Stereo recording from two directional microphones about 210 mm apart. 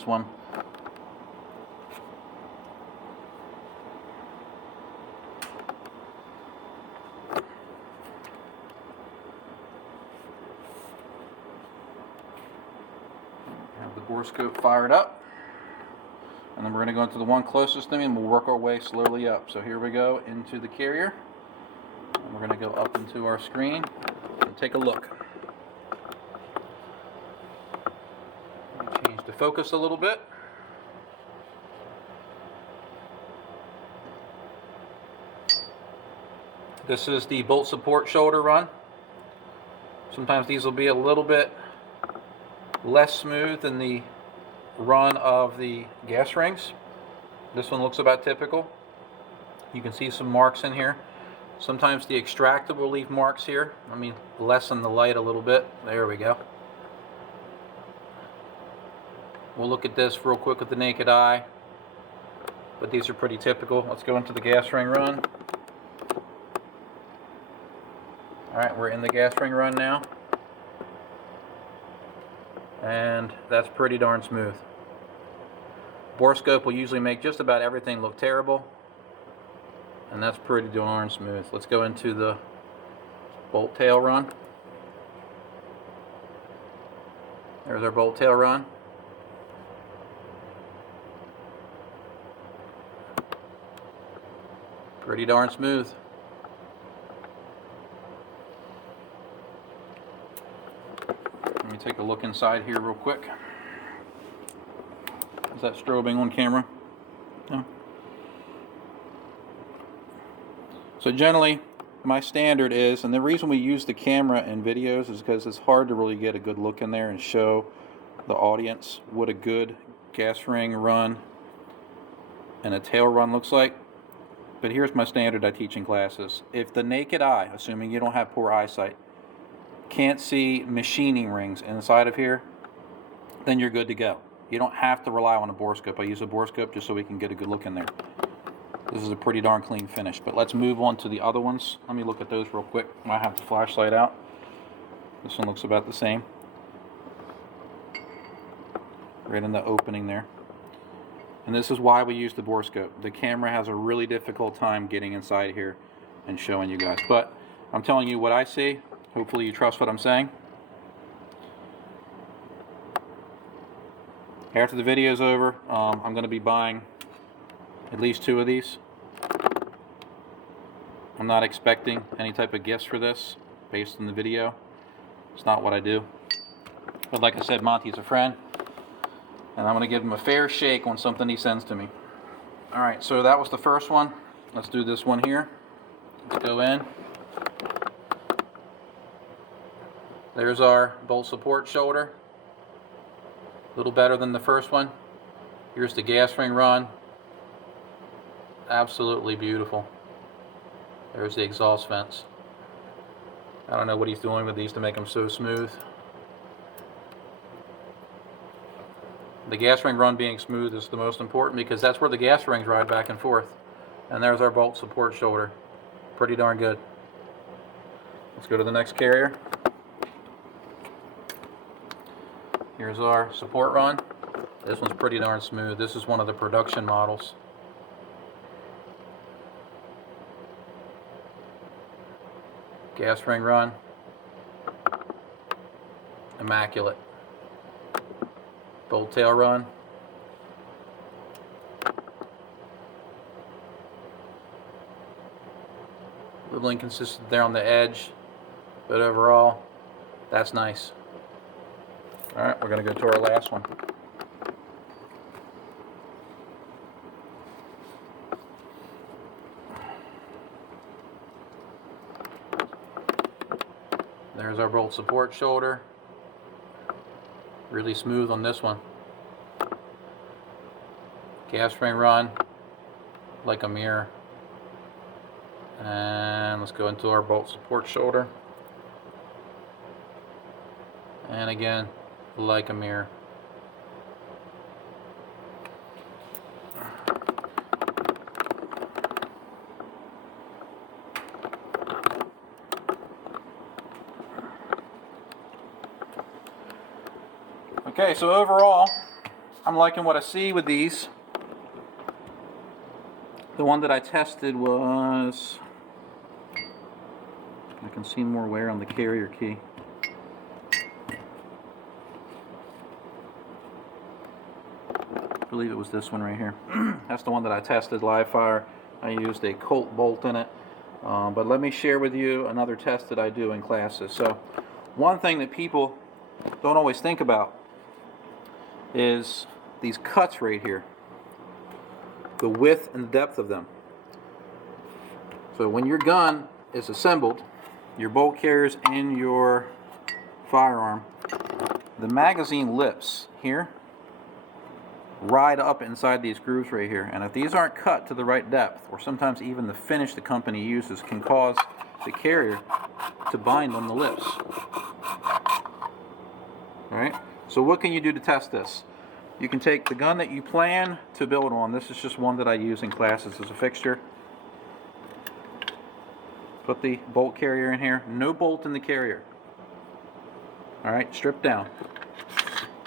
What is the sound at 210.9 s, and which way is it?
Speech, 55° right (ahead or behind).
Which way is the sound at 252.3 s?
65° right (ahead or behind).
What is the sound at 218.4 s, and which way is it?
Speech, 70° right (ahead or behind).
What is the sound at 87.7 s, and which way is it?
Speech, 75° right (ahead or behind).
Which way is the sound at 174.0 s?
70° right (ahead or behind).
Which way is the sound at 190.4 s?
60° right (ahead or behind).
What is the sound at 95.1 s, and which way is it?
Speech, 65° right (ahead or behind).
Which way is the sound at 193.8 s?
55° right (ahead or behind).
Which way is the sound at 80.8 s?
45° right (ahead or behind).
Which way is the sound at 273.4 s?
60° right (ahead or behind).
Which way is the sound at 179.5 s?
50° right (ahead or behind).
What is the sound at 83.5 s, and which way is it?
Speech, 45° right (ahead or behind).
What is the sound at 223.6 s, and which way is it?
Speech, 60° right (ahead or behind).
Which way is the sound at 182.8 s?
50° right (ahead or behind).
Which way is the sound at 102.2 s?
60° right (ahead or behind).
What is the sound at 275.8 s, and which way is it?
Speech, 60° right (ahead or behind).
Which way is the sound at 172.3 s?
55° right (ahead or behind).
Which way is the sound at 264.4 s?
65° right (ahead or behind).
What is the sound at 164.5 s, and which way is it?
Speech, 35° right (ahead or behind).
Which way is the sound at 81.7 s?
60° right (ahead or behind).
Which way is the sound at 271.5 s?
60° right (ahead or behind).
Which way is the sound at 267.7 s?
65° right (ahead or behind).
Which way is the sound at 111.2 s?
45° right (ahead or behind).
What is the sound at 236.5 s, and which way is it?
Speech, 65° right (ahead or behind).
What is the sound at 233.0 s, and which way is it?
Speech, 70° right (ahead or behind).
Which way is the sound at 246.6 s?
65° right (ahead or behind).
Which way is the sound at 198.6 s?
55° right (ahead or behind).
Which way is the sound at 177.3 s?
30° right (ahead or behind).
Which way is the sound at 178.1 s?
20° right (ahead or behind).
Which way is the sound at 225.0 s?
65° right (ahead or behind).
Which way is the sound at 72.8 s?
75° right (ahead or behind).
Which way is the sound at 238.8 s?
65° right (ahead or behind).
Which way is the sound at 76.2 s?
70° right (ahead or behind).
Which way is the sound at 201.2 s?
60° right (ahead or behind).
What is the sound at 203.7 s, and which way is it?
Speech, 50° right (ahead or behind).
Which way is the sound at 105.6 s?
35° right (ahead or behind).